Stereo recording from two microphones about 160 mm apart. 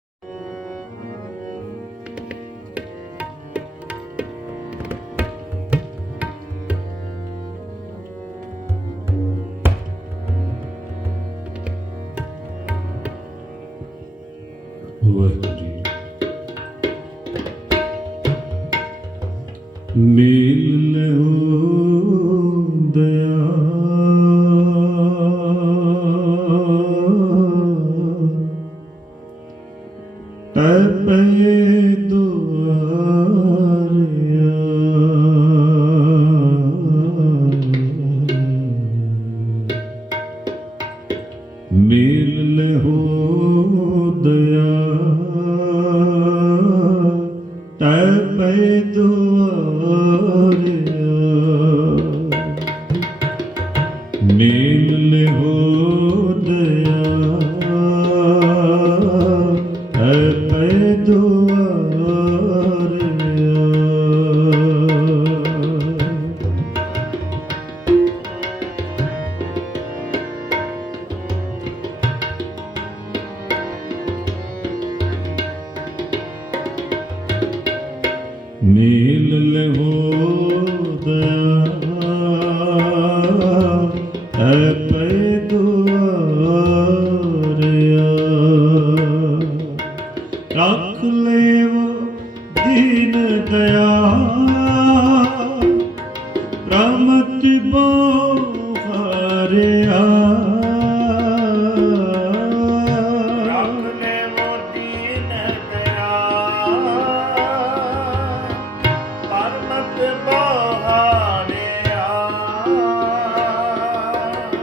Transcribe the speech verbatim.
ਮੇਲ ਲਹੋ ਦਇਆ ਤੈ ਪਏ ਦੁਆਰਿਆ ਮੇਲ ਲਹੋ ਦਇਆ ਤੈ ਪਏ ਦੁਆਰਿਆ ਮੇਲ ਲਹੋ ਦਇਆ ਤੈ ਪਏ ਦੁਆਰਿਆ ਮੇਲ ਲਹੋ ਦਇਆ ਤੈ ਪਏ ਦੁਆਰਿਆ ਰੱਖ ਲੇਵ ਦੀਨ ਦਇਆ ਪ੍ਰਮਤ ਬੋਹਾਰਿਆ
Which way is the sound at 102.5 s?
55° right (ahead or behind).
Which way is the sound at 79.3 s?
55° right (ahead or behind).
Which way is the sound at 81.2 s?
55° right (ahead or behind).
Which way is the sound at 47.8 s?
55° right (ahead or behind).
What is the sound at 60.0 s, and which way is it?
Music, 55° right (ahead or behind).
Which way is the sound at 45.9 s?
55° right (ahead or behind).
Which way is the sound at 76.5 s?
25° right (ahead or behind).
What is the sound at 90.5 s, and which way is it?
Mantra, 55° right (ahead or behind).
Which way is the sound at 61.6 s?
55° right (ahead or behind).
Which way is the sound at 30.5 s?
55° right (ahead or behind).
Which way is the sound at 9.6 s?
15° right (ahead or behind).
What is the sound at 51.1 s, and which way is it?
Music, 55° right (ahead or behind).